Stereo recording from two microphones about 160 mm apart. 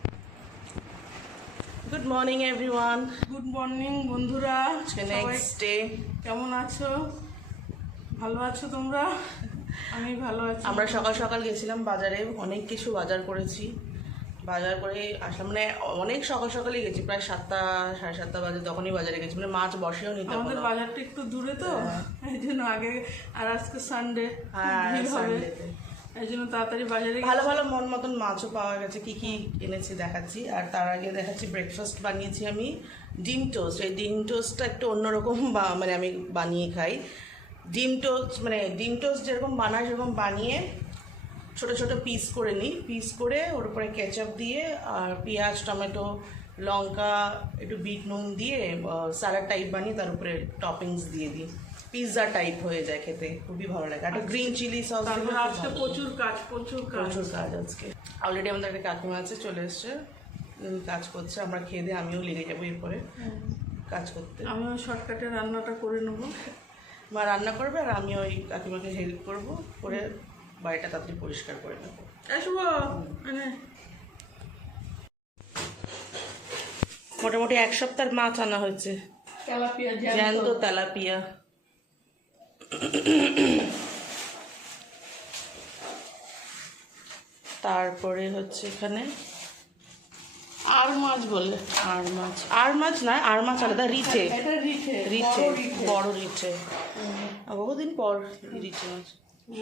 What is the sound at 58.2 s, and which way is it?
Speech, 5° right (ahead or behind).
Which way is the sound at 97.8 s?
Centre (ahead or behind).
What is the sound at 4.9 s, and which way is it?
A man's voice, 5° right (ahead or behind).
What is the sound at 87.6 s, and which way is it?
A woman's voice, centre (ahead or behind).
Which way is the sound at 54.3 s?
5° right (ahead or behind).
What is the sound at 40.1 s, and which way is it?
A woman's voice, 5° right (ahead or behind).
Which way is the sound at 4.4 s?
20° left (ahead or behind).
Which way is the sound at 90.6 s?
40° left (ahead or behind).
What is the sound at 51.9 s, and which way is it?
A woman's voice, 5° right (ahead or behind).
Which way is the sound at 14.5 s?
Centre (ahead or behind).